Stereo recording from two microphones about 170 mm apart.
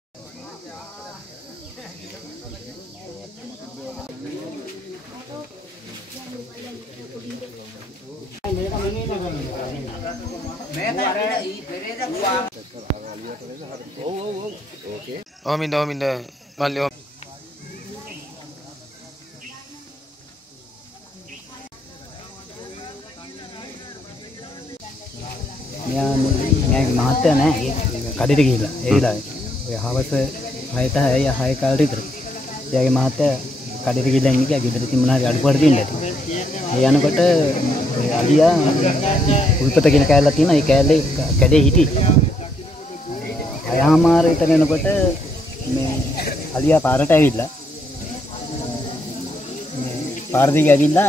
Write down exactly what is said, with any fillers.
Oh minda minda malio. Yang yang mahal ni, kadi lagi lah, ini lah. Hawa se, hai ta hai ya hai kali tu. Yang mahal kadi lagi lah ni kaya gitu. Timur hari ada perdin dah. Yang anu kata, alia, ulpata kini kaya latina, ini kaya le, kade hiti. Ayah हमारे इतने नु कटे मैं अलिया पारटा villa मैं पार दी गया villa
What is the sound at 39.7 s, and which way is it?
Speech, centre (ahead or behind).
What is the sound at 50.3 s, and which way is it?
Speech, 15° left (ahead or behind).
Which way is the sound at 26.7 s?
5° left (ahead or behind).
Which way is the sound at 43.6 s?
5° left (ahead or behind).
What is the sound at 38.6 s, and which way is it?
Speech, 40° left (ahead or behind).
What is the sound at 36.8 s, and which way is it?
Speech, centre (ahead or behind).